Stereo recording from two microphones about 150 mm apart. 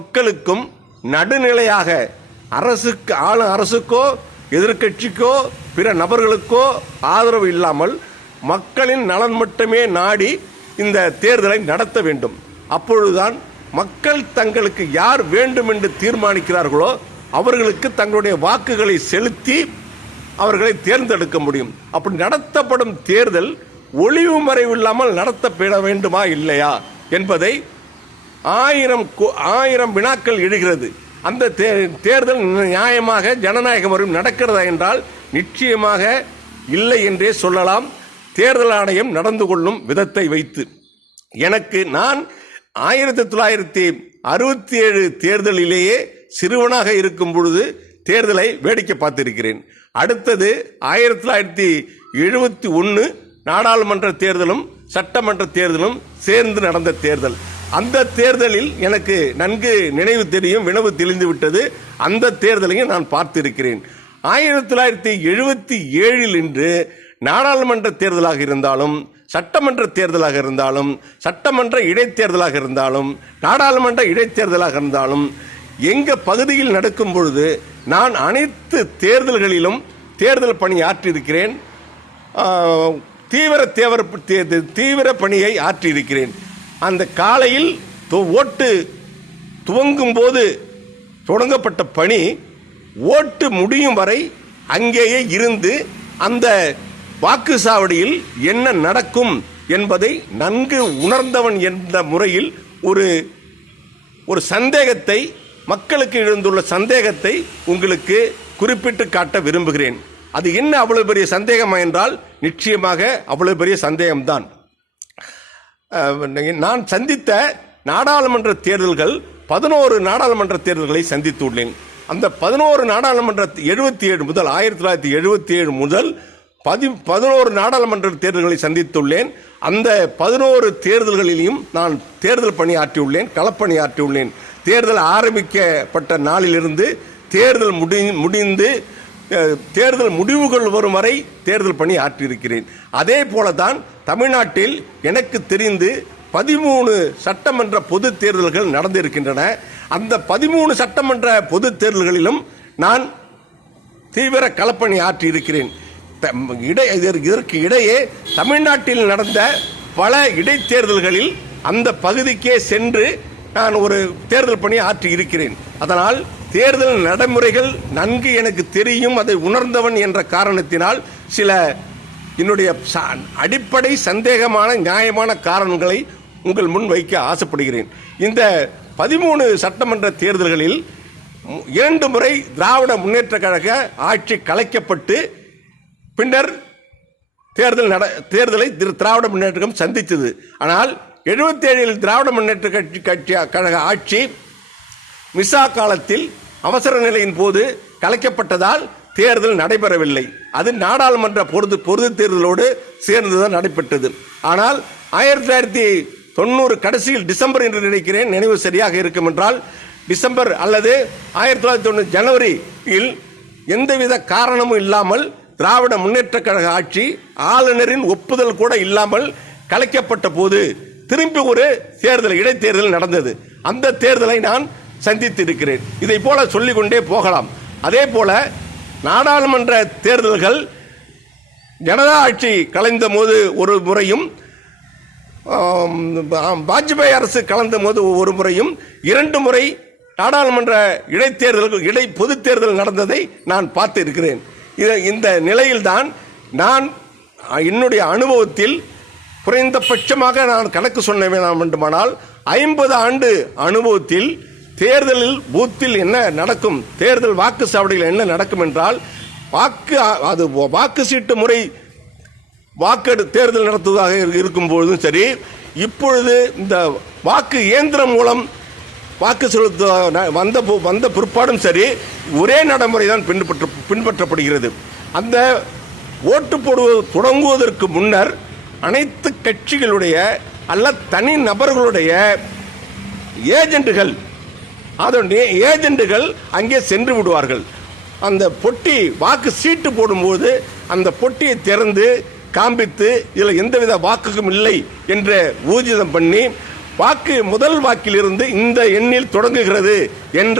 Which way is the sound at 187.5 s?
15° right (ahead or behind).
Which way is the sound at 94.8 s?
5° right (ahead or behind).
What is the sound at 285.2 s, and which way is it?
A man's voice, 15° right (ahead or behind).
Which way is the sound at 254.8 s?
10° right (ahead or behind).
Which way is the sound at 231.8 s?
15° right (ahead or behind).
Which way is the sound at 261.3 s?
10° right (ahead or behind).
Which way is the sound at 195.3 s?
15° right (ahead or behind).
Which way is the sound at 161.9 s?
10° right (ahead or behind).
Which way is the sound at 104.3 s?
10° right (ahead or behind).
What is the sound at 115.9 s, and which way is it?
A man's voice, 10° right (ahead or behind).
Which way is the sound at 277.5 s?
15° right (ahead or behind).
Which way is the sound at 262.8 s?
10° right (ahead or behind).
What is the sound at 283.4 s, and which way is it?
A man's voice, 20° right (ahead or behind).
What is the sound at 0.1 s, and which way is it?
A man's voice, 10° right (ahead or behind).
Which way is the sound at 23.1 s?
10° right (ahead or behind).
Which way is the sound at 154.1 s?
15° right (ahead or behind).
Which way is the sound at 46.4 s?
10° right (ahead or behind).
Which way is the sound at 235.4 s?
20° right (ahead or behind).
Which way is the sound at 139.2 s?
15° right (ahead or behind).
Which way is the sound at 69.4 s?
10° right (ahead or behind).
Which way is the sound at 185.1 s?
15° right (ahead or behind).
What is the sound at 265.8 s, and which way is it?
A man's voice, 20° right (ahead or behind).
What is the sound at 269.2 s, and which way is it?
A man's voice, 25° right (ahead or behind).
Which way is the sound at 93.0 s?
10° right (ahead or behind).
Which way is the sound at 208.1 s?
15° right (ahead or behind).